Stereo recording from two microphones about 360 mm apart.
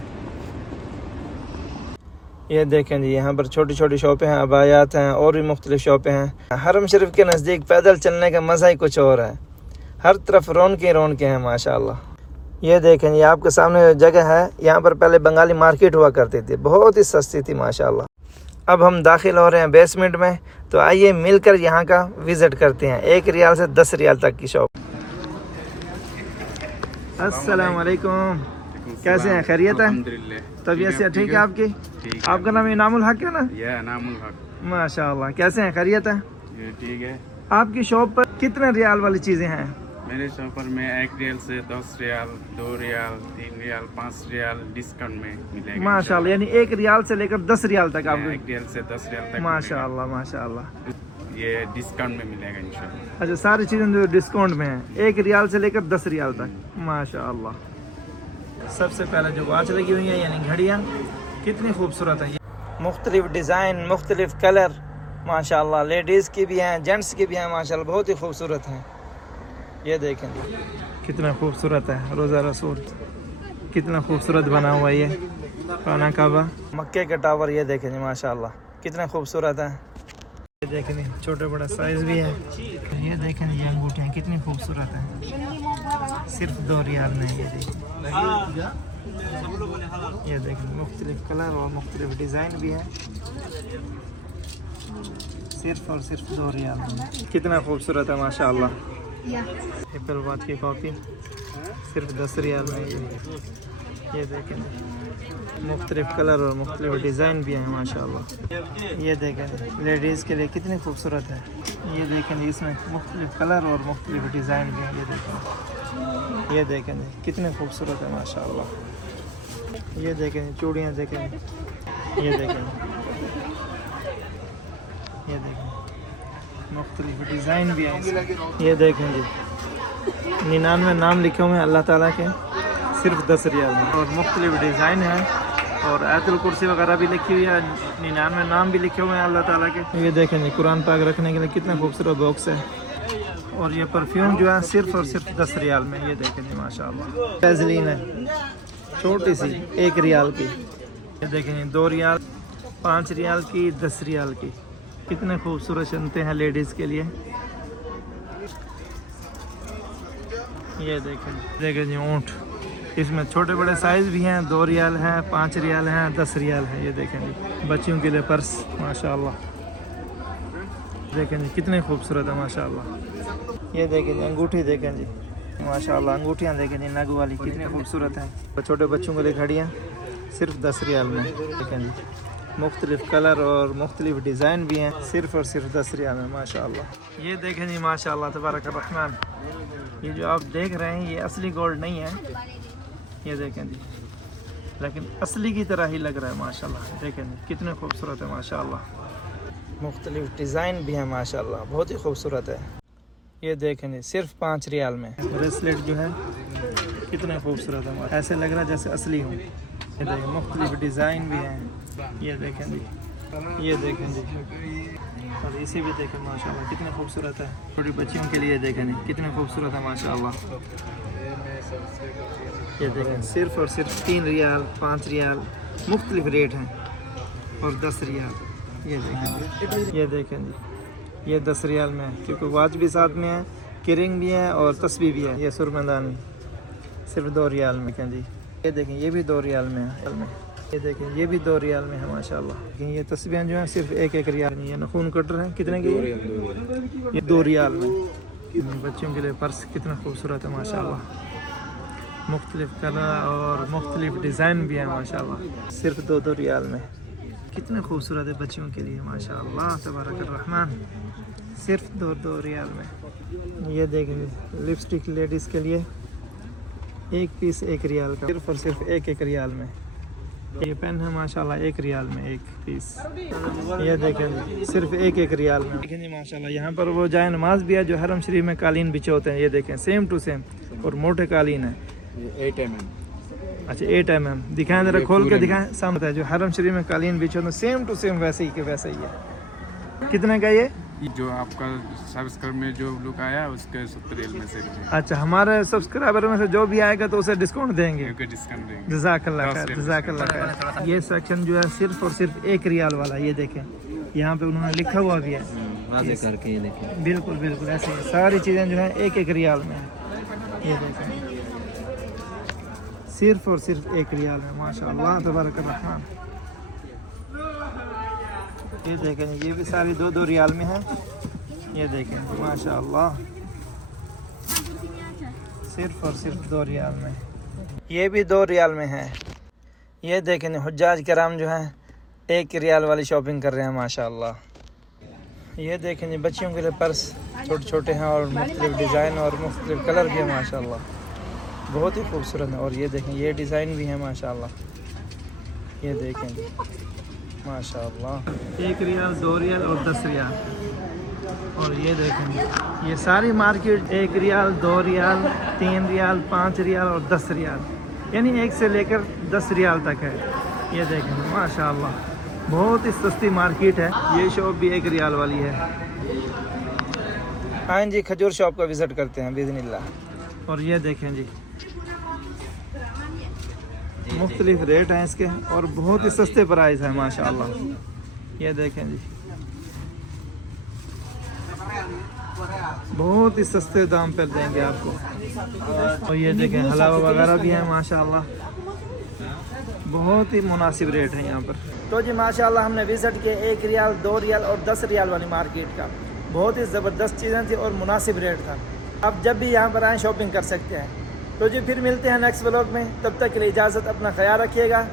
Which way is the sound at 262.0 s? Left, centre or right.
Right.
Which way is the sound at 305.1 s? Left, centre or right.
Centre.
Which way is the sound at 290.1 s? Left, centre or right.
Centre.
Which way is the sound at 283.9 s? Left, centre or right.
Centre.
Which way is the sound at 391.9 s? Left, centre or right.
Centre.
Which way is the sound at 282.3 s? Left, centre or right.
Centre.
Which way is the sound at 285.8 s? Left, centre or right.
Centre.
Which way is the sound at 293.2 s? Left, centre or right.
Centre.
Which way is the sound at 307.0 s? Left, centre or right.
Centre.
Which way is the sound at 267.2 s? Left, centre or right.
Right.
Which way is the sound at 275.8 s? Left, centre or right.
Centre.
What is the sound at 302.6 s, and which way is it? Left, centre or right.
Speech, centre.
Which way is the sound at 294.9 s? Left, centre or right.
Centre.